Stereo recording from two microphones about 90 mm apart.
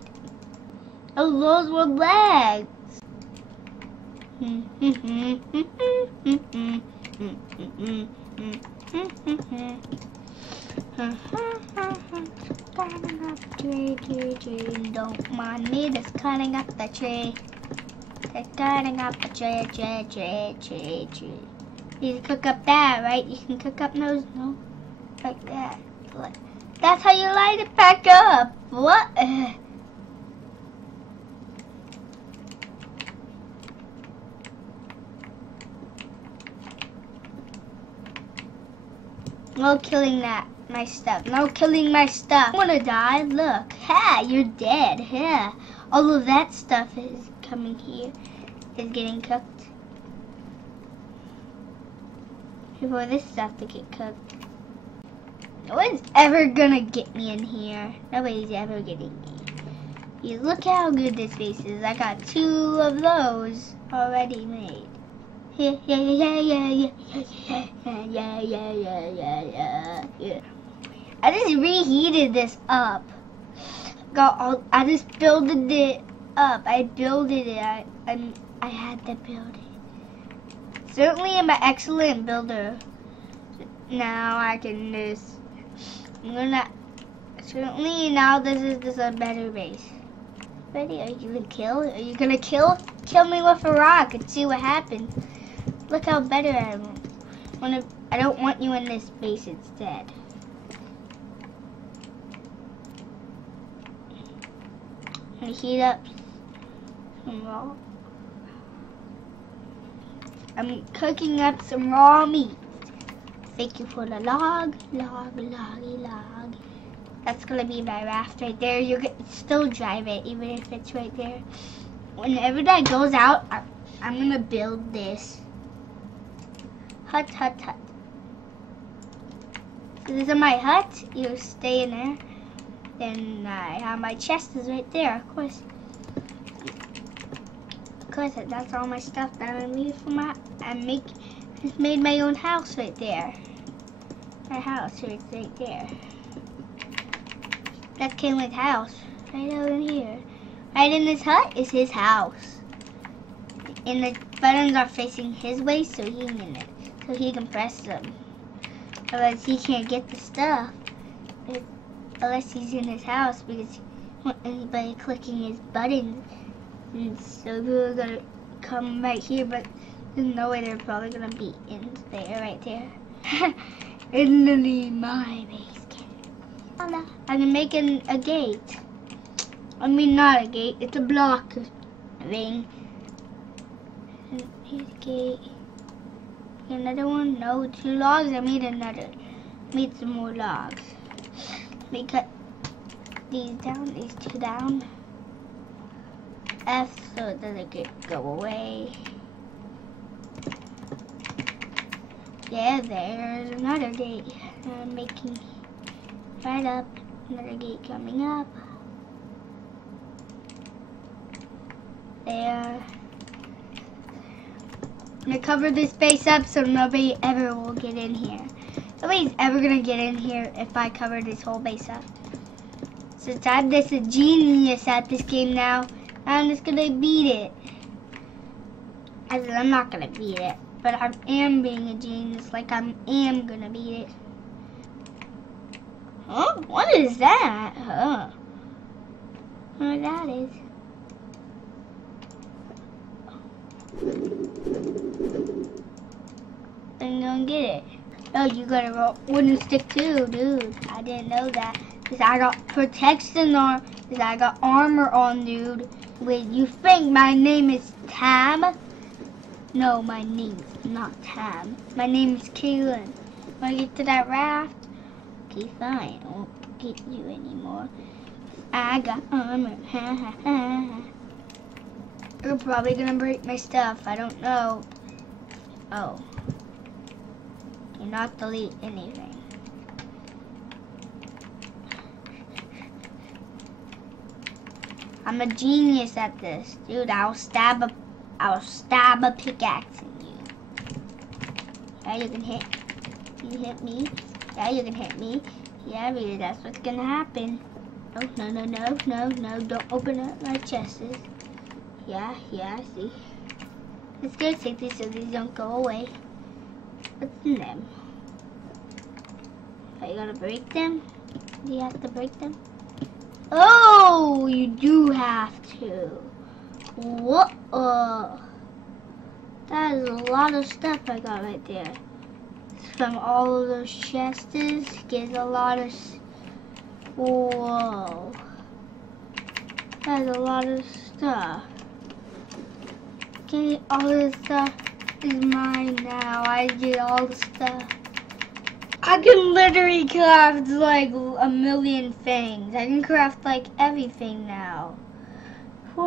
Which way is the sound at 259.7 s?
5° right (ahead or behind).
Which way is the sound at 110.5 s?
10° right (ahead or behind).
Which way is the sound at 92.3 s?
10° right (ahead or behind).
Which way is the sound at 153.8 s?
5° right (ahead or behind).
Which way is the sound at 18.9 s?
10° left (ahead or behind).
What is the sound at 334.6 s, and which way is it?
Speech, 15° left (ahead or behind).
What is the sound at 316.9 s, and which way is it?
A child's voice, 15° left (ahead or behind).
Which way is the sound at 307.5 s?
5° right (ahead or behind).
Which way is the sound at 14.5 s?
20° left (ahead or behind).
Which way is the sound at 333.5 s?
10° right (ahead or behind).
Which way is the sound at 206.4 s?
10° right (ahead or behind).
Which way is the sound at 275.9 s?
5° right (ahead or behind).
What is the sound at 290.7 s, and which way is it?
Typing, 20° left (ahead or behind).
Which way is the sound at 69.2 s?
10° right (ahead or behind).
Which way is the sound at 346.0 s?
10° right (ahead or behind).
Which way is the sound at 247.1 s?
10° right (ahead or behind).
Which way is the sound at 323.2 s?
5° right (ahead or behind).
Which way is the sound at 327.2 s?
5° right (ahead or behind).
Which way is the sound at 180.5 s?
5° right (ahead or behind).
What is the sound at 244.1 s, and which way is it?
Typing, 5° left (ahead or behind).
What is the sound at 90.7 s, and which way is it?
A woman's voice, 5° right (ahead or behind).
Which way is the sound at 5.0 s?
10° right (ahead or behind).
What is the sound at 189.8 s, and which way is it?
A woman's voice, 5° right (ahead or behind).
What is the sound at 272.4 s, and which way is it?
A woman's voice, 5° right (ahead or behind).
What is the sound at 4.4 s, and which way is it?
Speech, 5° right (ahead or behind).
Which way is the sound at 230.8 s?
5° right (ahead or behind).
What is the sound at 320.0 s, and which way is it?
A child's voice, 10° left (ahead or behind).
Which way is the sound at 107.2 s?
10° right (ahead or behind).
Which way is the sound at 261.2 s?
5° right (ahead or behind).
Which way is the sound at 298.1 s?
20° left (ahead or behind).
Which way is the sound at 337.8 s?
15° left (ahead or behind).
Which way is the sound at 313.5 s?
5° right (ahead or behind).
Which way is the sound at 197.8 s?
10° left (ahead or behind).